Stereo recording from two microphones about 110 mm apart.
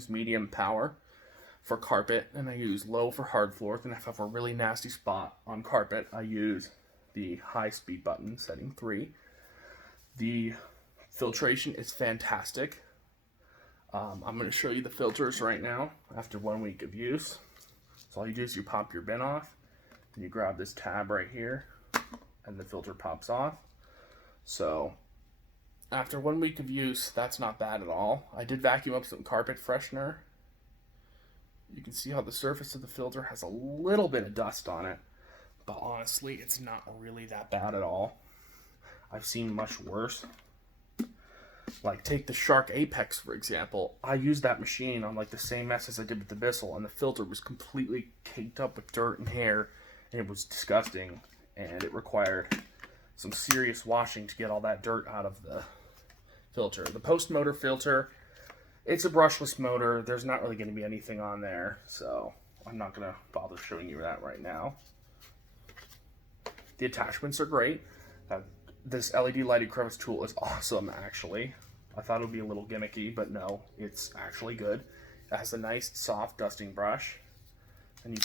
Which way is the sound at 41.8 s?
25° right (ahead or behind).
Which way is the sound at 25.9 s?
40° right (ahead or behind).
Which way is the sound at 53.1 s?
25° right (ahead or behind).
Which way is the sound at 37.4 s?
65° right (ahead or behind).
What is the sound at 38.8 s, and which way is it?
Pant, 35° right (ahead or behind).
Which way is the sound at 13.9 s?
30° right (ahead or behind).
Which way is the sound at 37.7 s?
45° right (ahead or behind).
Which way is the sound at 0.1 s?
35° right (ahead or behind).